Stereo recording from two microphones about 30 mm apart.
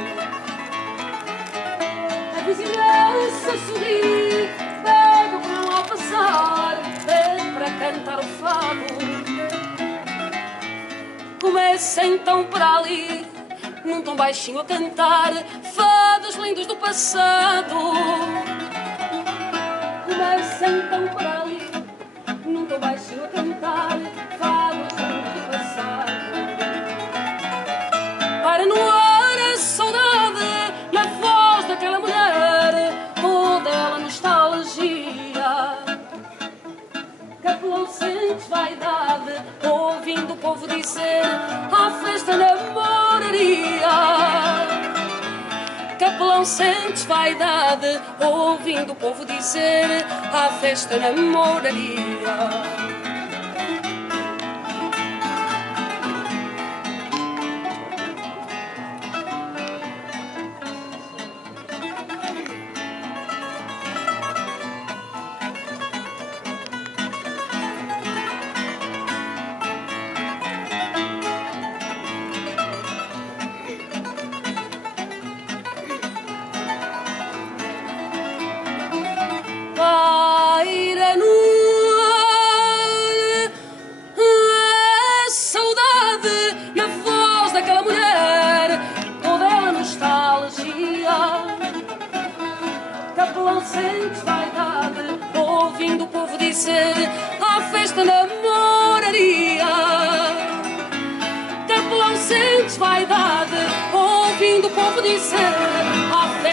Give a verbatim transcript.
A vizinhança sorri, pega o grão ao passar, vem para cantar o fado. Começa então para ali, num tom baixinho a cantar fados lindos do passado. Começa então para ali, num tom baixinho a cantar fados lindos do passado. Para no ar a saudade, na voz daquela mulher, toda ela nostalgia. Capelão sentes vaidade, ouvindo o povo dizer à festa namoraria. Capelão sentes vaidade, ouvindo o povo dizer à festa namoraria. Capelão sentes vaidade, ouvindo o povo dizer à festa namoraria. Capelão sentes vaidade, ouvindo o povo dizer à festa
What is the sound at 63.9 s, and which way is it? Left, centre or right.
Music, right.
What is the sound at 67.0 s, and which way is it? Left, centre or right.
Music, right.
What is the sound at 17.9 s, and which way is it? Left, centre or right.
Music, right.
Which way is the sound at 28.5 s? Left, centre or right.
Centre.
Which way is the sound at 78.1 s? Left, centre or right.
Right.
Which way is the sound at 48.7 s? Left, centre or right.
Right.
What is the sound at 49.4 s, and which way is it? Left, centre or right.
Music, centre.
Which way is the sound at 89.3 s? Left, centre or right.
Right.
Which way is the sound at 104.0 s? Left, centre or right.
Right.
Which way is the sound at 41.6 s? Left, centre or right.
Right.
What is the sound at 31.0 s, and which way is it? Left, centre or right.
Music, right.